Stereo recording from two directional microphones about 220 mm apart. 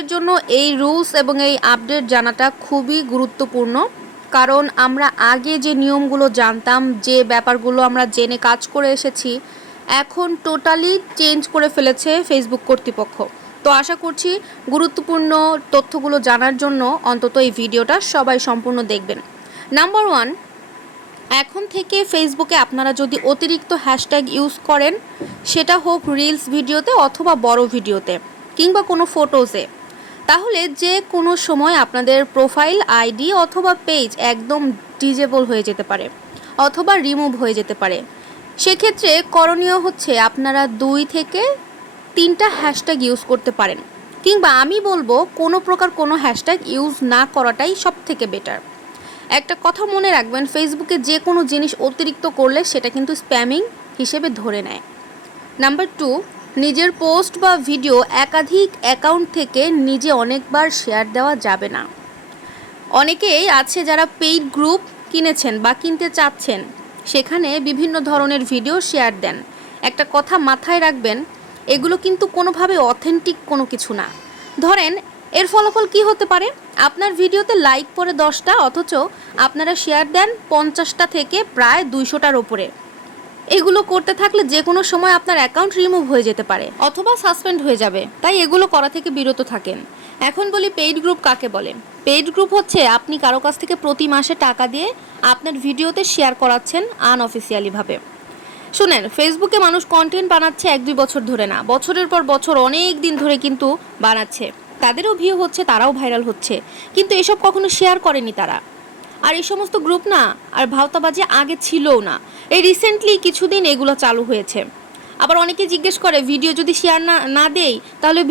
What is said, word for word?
জন্য এই রুলস এবং এই আপডেট জানাটা খুবই গুরুত্বপূর্ণ, কারণ আমরা আগে যে নিয়মগুলো জানতাম, যে ব্যাপারগুলো আমরা জেনে কাজ করে এসেছি, এখন টোটালি চেঞ্জ করে ফেলেছে ফেসবুক কর্তৃপক্ষ। তো আশা করছি গুরুত্বপূর্ণ তথ্যগুলো জানার জন্য অন্তত এই ভিডিওটা সবাই সম্পূর্ণ দেখবেন। নাম্বার ওয়ান, এখন থেকে ফেসবুকে আপনারা যদি অতিরিক্ত হ্যাশট্যাগ ইউজ করেন, সেটা হোক রিলস ভিডিওতে অথবা বড় ভিডিওতে কিংবা কোনো ফটোজে, তাহলে যে কোনো সময় আপনাদের প্রোফাইল আইডি অথবা পেজ একদম ডিজেবল হয়ে যেতে পারে অথবা রিমুভ হয়ে যেতে পারে। সেক্ষেত্রে করণীয় হচ্ছে আপনারা দুই থেকে তিনটা হ্যাশট্যাগ ইউজ করতে পারেন, কিংবা আমি বলবো কোনো প্রকার কোনো হ্যাশট্যাগ ইউজ না করাটাই সব থেকে বেটার। একটা কথা মনে রাখবেন, ফেসবুকে যে কোনো জিনিস অতিরিক্ত করলে সেটা কিন্তু স্প্যামিং হিসেবে ধরে নেয়। নাম্বার টু, নিজের পোস্ট বা ভিডিও একাধিক অ্যাকাউন্ট থেকে নিজে অনেকবার শেয়ার দেওয়া যাবে না। অনেকেই আছে যারা পেইড গ্রুপ কিনেছেন বা কিনতে চাচ্ছেন, সেখানে বিভিন্ন ধরনের ভিডিও শেয়ার দেন। একটা কথা মাথায় রাখবেন, এগুলো কিন্তু কোনোভাবে অথেন্টিক কোনো কিছু না। ধরেন এর ফলাফল কি হতে পারে, আপনার ভিডিওতে লাইক পড়ে দশটা, অথচ আপনারা শেয়ার দেন পঞ্চাশটা থেকে প্রায় দুইশোটার ওপরে। এগুলো করতে থাকলে যে কোনো সময় আপনার অ্যাকাউন্ট রিমুভ হয়ে যেতে পারে অথবা সাসপেন্ড হয়ে যাবে, তাই এগুলো করা থেকে বিরত থাকেন। এখন বলি পেইড গ্রুপ কাকে বলে। পেইড গ্রুপ হচ্ছে আপনি কারো কাছ থেকে প্রতি মাসে টাকা দিয়ে আপনার ভিডিওতে শেয়ার করাচ্ছেন আনঅফিসিয়ালিভাবে। শুনেন, ফেসবুকে মানুষ কন্টেন্ট বানাচ্ছে এক দুই বছর ধরে না, বছরের পর বছর অনেক দিন ধরে কিন্তু বানাচ্ছে, তাদেরও ভিউ হচ্ছে, তারাও ভাইরাল হচ্ছে, কিন্তু এসব কখনো শেয়ার করেনি তারা। আর এই সমস্ত গ্রুপ না আর ভাওতাবাজি আগে ছিলও না, এই রিসেন্টলি কিছুদিন এগুলো চালু হয়েছে। আবার অনেকে জিজ্ঞেস করে ভিডিও যদি শেয়ার না না দেই তাহলে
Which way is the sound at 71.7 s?
25° right (ahead or behind).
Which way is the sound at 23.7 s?
25° right (ahead or behind).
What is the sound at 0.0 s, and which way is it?
Speech, 15° right (ahead or behind).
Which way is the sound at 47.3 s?
20° right (ahead or behind).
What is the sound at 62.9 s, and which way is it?
A woman's voice, 25° right (ahead or behind).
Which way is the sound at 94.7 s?
30° right (ahead or behind).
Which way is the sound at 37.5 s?
25° right (ahead or behind).